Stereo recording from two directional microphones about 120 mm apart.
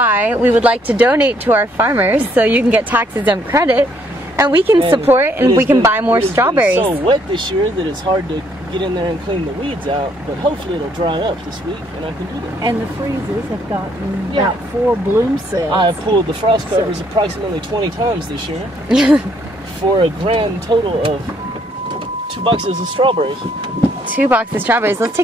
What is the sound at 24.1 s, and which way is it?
Speech, 15° right (ahead or behind).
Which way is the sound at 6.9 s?
45° right (ahead or behind).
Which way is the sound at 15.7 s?
40° right (ahead or behind).